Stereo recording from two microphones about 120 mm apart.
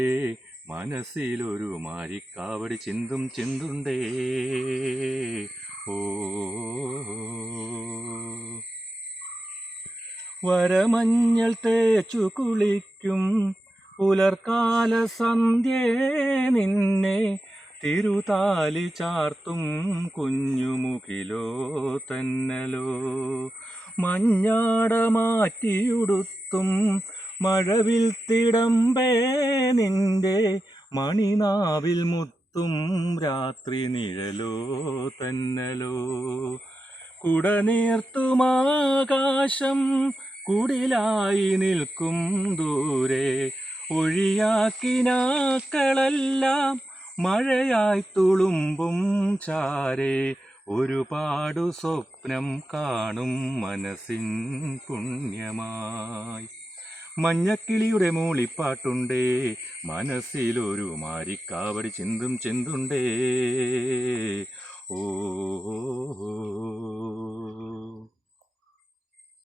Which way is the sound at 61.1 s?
5° right (ahead or behind).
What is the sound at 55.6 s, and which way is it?
Mantra, 25° right (ahead or behind).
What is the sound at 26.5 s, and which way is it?
Speech, 20° left (ahead or behind).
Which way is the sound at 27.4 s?
30° left (ahead or behind).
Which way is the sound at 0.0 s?
20° right (ahead or behind).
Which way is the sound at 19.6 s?
20° left (ahead or behind).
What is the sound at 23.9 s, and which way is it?
Mantra, 15° left (ahead or behind).